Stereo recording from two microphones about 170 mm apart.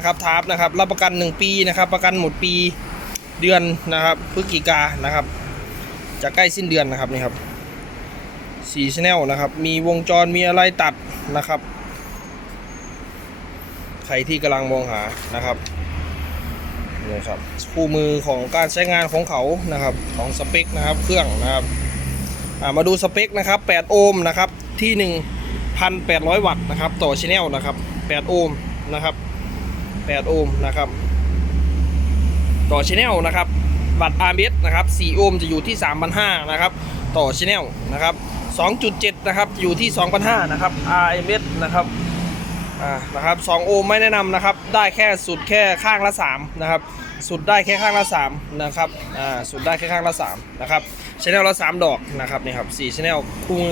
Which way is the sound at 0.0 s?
30° right (ahead or behind).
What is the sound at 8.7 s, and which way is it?
Speech, 30° right (ahead or behind).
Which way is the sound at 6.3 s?
30° right (ahead or behind).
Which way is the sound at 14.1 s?
25° right (ahead or behind).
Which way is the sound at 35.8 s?
Centre (ahead or behind).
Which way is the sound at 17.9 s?
20° right (ahead or behind).